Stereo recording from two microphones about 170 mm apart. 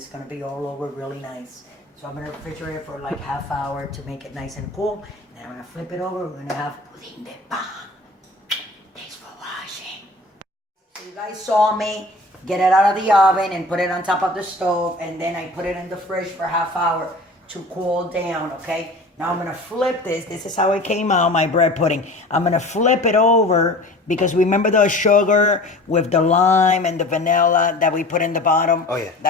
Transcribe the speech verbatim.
It's gonna be all over really nice. So I'm gonna refrigerate it for like half hour to make it nice and cool. And then I'm gonna flip it over. We're gonna have budín de pan. Thanks for watching. So you guys saw me get it out of the oven and put it on top of the stove, and then I put it in the fridge for half hour to cool down, okay? Now I'm gonna flip this. This is how it came out, my bread pudding. I'm gonna flip it over because remember the sugar with the lime and the vanilla that we put in the bottom? Oh yeah. That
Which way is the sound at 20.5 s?
40° left (ahead or behind).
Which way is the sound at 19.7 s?
Centre (ahead or behind).